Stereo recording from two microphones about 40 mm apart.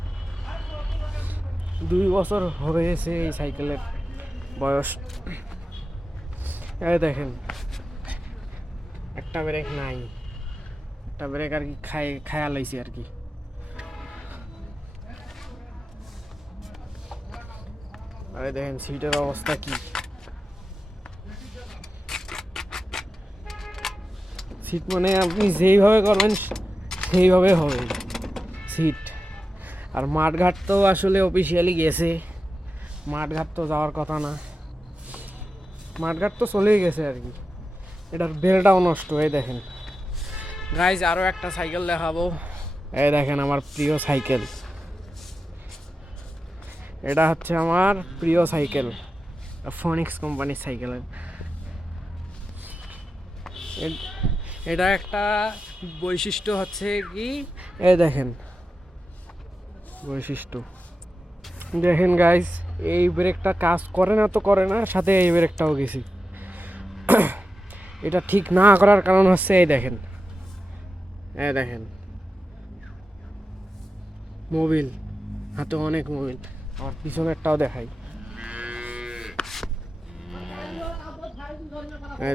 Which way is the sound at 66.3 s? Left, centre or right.
Right.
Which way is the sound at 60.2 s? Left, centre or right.
Right.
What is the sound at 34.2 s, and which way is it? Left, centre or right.
Speech, right.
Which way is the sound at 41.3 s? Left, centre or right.
Centre.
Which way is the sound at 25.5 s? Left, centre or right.
Right.